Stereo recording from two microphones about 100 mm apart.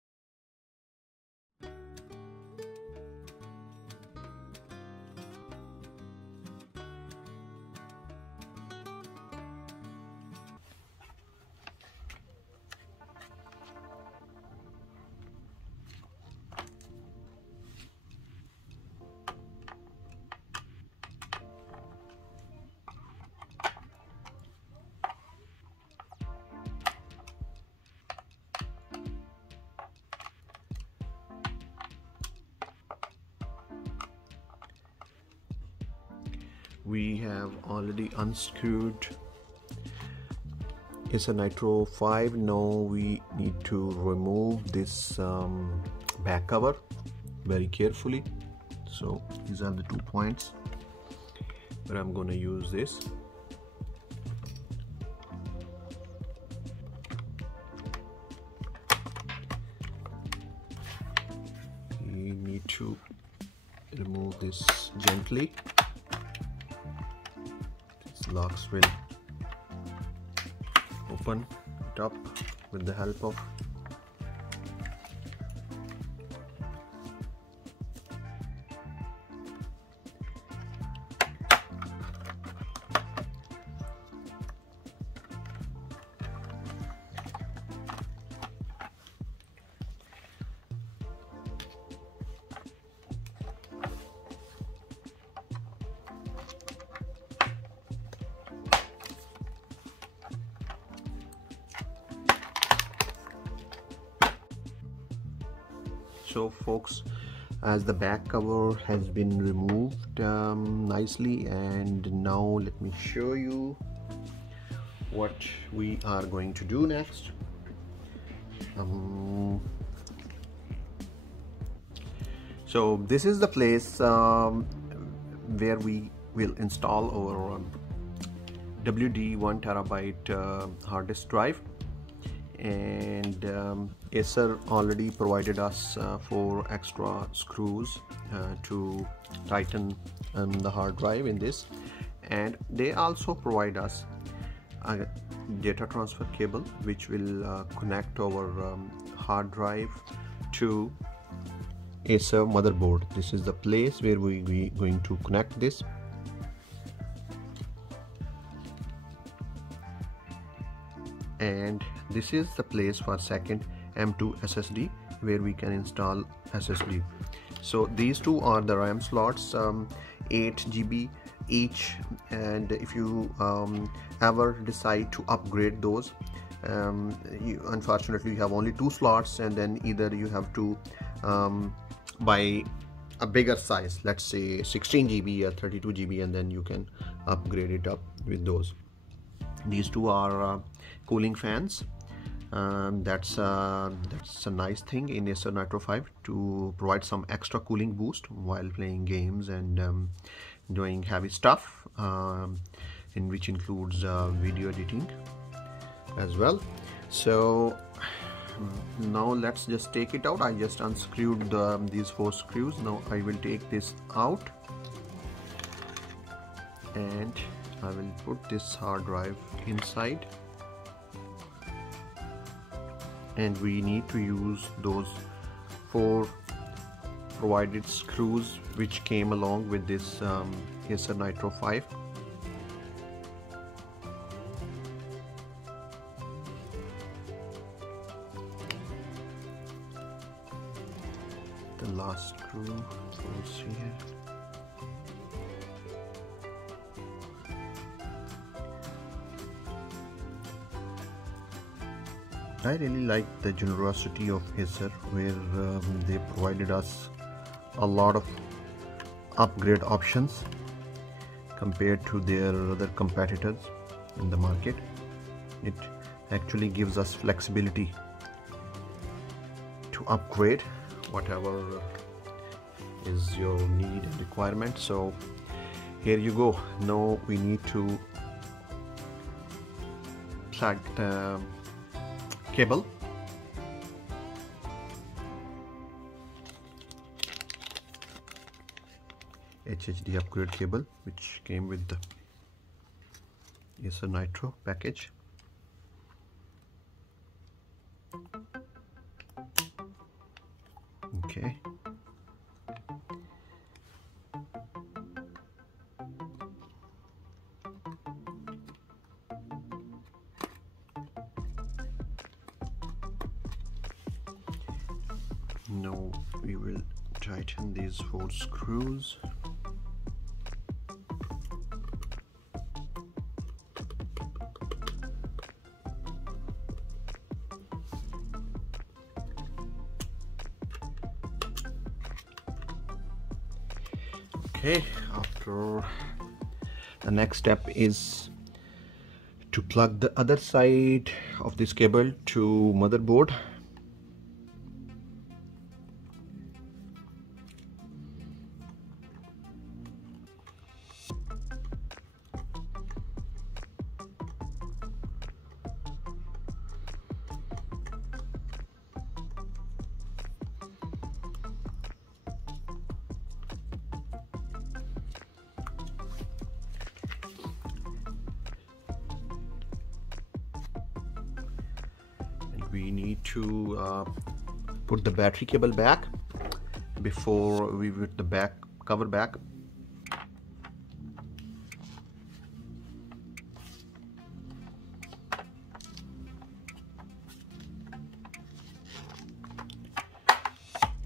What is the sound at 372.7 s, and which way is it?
Speech, 10° right (ahead or behind).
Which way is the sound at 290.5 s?
35° right (ahead or behind).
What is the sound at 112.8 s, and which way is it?
Speech, 35° right (ahead or behind).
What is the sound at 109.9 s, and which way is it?
Speech, 55° right (ahead or behind).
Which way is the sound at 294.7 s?
5° right (ahead or behind).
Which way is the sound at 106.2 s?
15° right (ahead or behind).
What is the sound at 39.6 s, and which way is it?
Music, centre (ahead or behind).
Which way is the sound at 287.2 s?
15° right (ahead or behind).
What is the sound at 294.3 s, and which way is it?
Speech, 20° right (ahead or behind).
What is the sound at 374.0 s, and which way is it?
Music, 5° right (ahead or behind).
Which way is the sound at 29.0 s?
Centre (ahead or behind).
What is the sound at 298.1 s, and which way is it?
Music, centre (ahead or behind).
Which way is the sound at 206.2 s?
90° left.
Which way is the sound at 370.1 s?
20° right (ahead or behind).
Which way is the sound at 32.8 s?
Centre (ahead or behind).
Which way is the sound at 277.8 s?
Centre (ahead or behind).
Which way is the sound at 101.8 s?
15° right (ahead or behind).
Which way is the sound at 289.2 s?
30° right (ahead or behind).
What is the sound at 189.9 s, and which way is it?
Speech, 20° right (ahead or behind).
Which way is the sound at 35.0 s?
Centre (ahead or behind).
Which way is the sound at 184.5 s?
75° left (ahead or behind).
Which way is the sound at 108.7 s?
80° right.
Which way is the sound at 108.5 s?
35° right (ahead or behind).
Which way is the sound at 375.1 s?
90° left.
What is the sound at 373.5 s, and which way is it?
Speech, 10° left (ahead or behind).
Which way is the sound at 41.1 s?
45° right (ahead or behind).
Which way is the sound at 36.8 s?
5° left (ahead or behind).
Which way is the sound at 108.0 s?
20° right (ahead or behind).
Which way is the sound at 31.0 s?
Centre (ahead or behind).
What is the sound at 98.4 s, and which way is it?
Music, 35° right (ahead or behind).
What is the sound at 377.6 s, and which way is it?
Speech, 20° right (ahead or behind).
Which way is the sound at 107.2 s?
85° right.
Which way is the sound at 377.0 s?
Centre (ahead or behind).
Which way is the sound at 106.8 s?
35° right (ahead or behind).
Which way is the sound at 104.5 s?
Centre (ahead or behind).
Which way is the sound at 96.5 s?
35° right (ahead or behind).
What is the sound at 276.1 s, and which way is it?
Speech, 10° right (ahead or behind).